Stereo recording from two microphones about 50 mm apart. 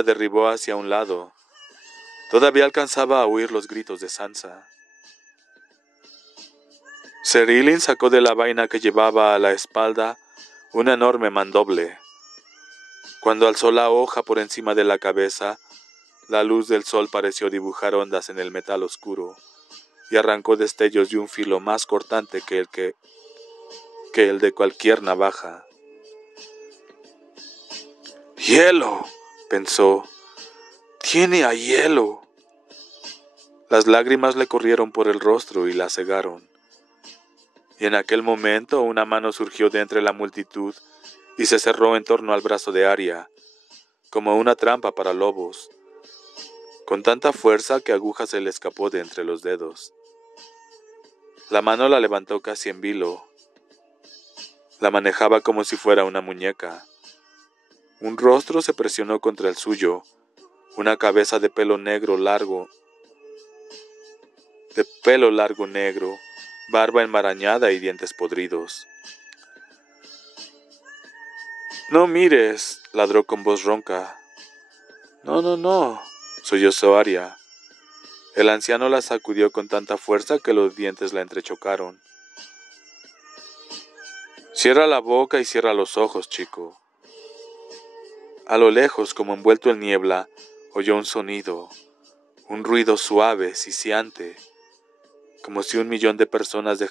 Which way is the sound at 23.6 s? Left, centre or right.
Centre.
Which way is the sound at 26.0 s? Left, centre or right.
Right.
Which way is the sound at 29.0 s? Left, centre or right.
Centre.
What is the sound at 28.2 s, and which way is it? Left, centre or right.
Speech, centre.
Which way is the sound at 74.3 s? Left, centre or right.
Centre.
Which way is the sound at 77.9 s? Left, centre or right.
Centre.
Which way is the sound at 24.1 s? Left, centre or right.
Centre.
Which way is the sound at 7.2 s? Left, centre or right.
Centre.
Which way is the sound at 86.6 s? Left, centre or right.
Right.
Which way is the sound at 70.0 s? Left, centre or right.
Centre.